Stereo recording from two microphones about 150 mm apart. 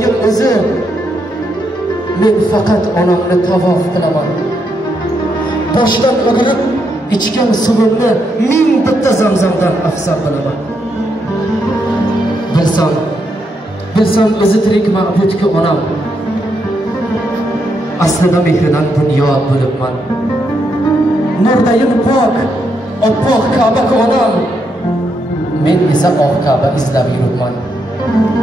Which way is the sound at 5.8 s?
30° left (ahead or behind).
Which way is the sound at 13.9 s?
35° left (ahead or behind).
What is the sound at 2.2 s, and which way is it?
Speech, 25° left (ahead or behind).